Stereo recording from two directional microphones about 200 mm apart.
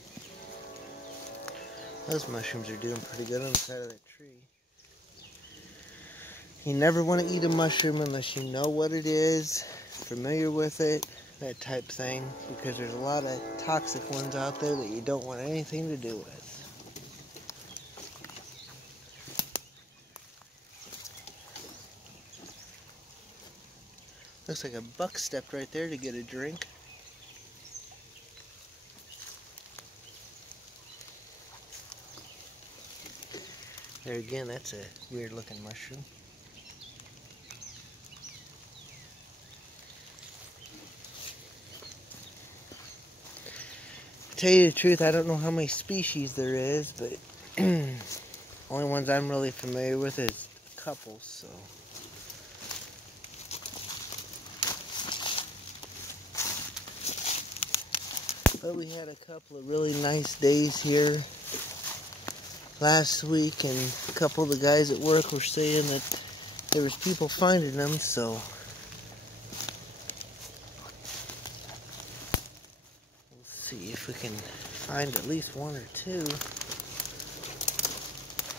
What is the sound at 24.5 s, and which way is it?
Speech, centre (ahead or behind).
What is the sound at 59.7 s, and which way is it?
Speech, 25° left (ahead or behind).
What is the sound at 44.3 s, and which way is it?
Speech, 5° left (ahead or behind).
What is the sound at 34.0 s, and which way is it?
Speech, 5° left (ahead or behind).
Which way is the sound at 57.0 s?
30° left (ahead or behind).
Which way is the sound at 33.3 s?
20° left (ahead or behind).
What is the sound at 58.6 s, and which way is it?
Speech, 15° left (ahead or behind).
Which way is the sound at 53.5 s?
30° left (ahead or behind).